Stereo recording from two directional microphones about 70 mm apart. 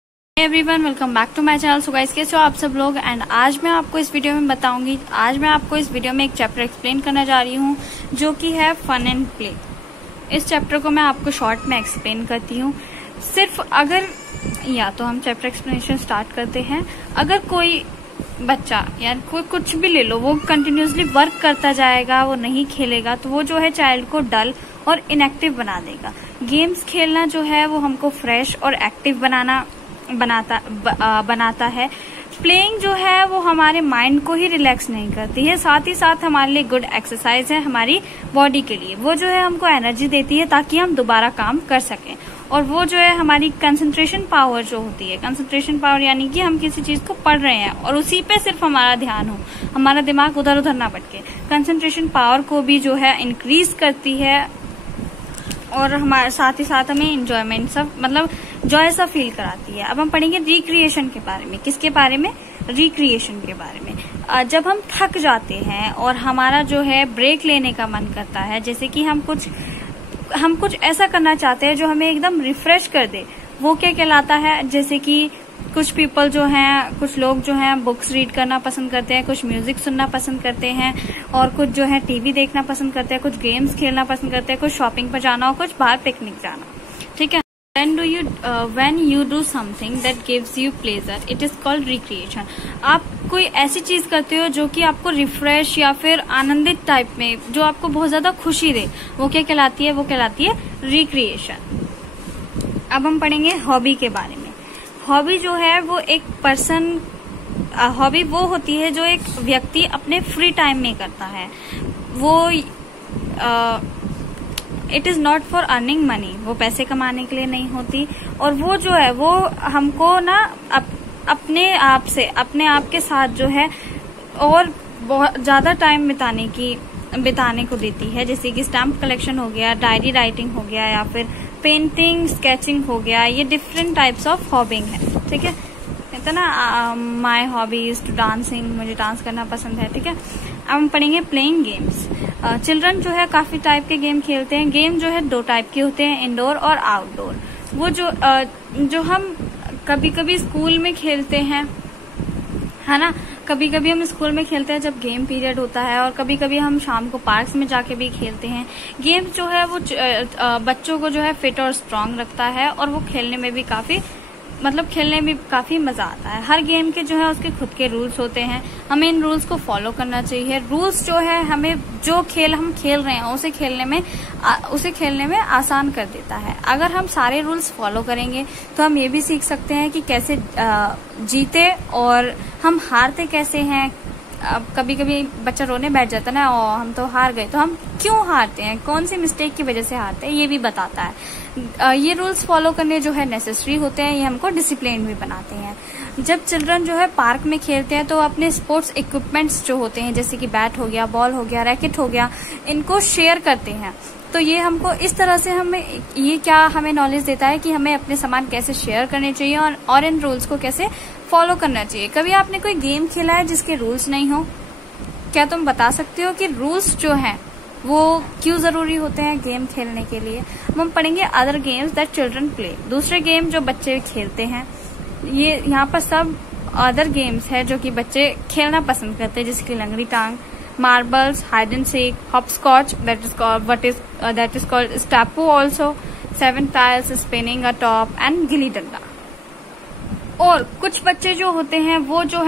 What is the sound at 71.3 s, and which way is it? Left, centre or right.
A woman's voice, right.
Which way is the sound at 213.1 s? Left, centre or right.
Right.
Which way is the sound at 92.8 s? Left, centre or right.
Centre.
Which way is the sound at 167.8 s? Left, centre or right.
Centre.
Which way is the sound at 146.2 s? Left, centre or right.
Right.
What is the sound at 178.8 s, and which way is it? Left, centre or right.
A woman's voice, right.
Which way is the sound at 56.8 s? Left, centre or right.
Centre.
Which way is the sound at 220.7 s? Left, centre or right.
Right.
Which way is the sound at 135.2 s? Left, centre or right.
Right.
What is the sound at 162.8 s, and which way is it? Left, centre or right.
A woman's voice, centre.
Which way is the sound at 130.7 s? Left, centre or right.
Right.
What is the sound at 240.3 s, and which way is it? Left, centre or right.
Speech, centre.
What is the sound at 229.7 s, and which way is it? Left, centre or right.
A woman's voice, right.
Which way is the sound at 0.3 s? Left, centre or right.
Centre.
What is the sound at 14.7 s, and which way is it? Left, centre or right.
A woman's voice, centre.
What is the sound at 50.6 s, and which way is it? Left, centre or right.
Speech, right.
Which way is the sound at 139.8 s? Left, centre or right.
Right.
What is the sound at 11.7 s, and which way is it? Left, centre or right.
A woman's voice, right.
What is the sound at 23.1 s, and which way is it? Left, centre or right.
A woman's voice, right.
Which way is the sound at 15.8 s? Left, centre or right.
Right.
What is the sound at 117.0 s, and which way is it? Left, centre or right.
A woman's voice, right.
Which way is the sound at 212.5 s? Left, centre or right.
Centre.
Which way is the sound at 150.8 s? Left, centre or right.
Centre.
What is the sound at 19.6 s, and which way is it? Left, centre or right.
A woman's voice, right.